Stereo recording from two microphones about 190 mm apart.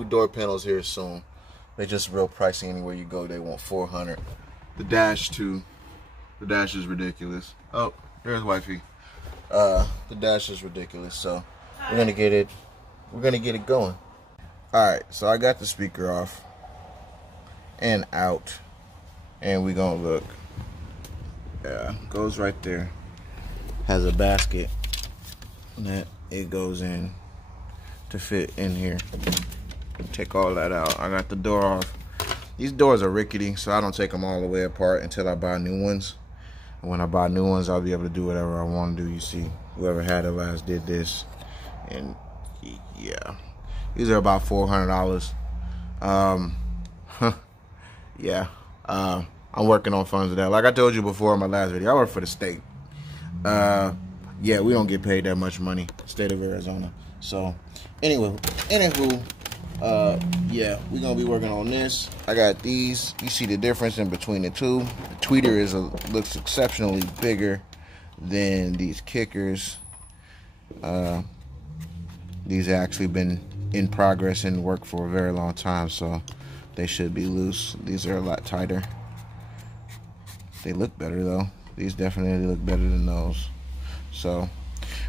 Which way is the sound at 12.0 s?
10° right (ahead or behind).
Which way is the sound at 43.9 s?
Centre (ahead or behind).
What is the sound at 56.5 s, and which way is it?
Speech, 40° right (ahead or behind).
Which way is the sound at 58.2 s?
20° right (ahead or behind).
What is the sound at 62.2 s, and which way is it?
Speech, 15° right (ahead or behind).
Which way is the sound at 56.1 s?
25° right (ahead or behind).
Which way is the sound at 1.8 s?
15° right (ahead or behind).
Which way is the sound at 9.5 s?
20° right (ahead or behind).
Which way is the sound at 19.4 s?
5° right (ahead or behind).